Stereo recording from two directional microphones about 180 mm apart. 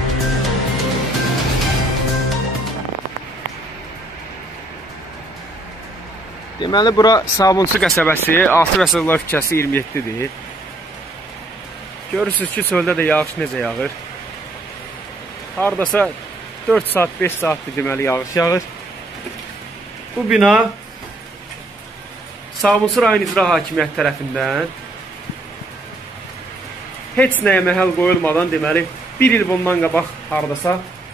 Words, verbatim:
Deməli, bura Sabunçu qəsəbəsi, altı Rəsulullah küçəsi iyirmi yeddidir. Görürsünüz ki, çöldə də yağış necə yağır. Haradasa dörd saat, beş saatdir deməli yağış yağır. Bu bina Sabunçu rayon icra hakimiyyəti tərəfindən heç nəyə məhəl qoyulmadan deməli bir il bundan qabaq haradasa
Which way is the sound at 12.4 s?
10° left (ahead or behind).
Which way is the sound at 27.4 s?
10° left (ahead or behind).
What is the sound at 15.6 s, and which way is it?
Speech, 10° left (ahead or behind).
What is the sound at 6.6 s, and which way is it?
Speech, 25° left (ahead or behind).